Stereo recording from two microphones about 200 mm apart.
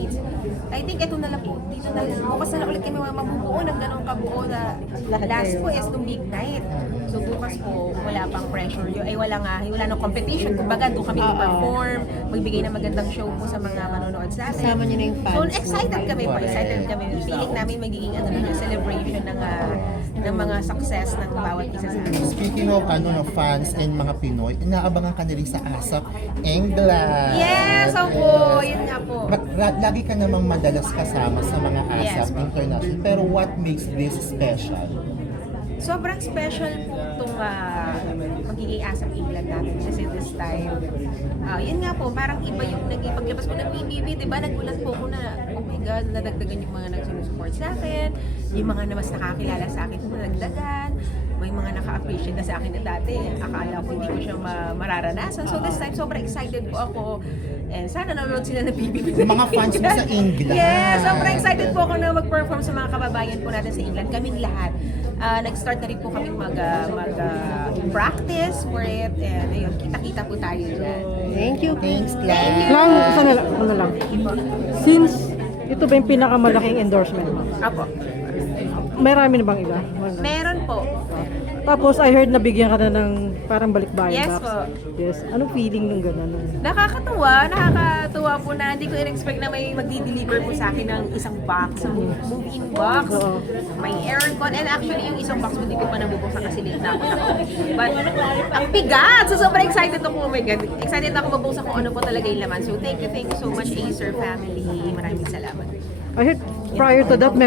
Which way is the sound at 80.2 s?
5° left (ahead or behind).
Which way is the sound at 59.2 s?
50° right (ahead or behind).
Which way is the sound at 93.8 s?
10° left (ahead or behind).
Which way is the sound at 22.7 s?
55° right (ahead or behind).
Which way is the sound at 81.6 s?
30° left (ahead or behind).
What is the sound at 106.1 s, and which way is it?
Speech, 45° left (ahead or behind).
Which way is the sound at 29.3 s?
45° right (ahead or behind).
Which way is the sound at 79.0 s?
35° left (ahead or behind).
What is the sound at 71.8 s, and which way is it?
Music, 55° right (ahead or behind).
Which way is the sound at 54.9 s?
Centre (ahead or behind).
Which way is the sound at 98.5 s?
5° left (ahead or behind).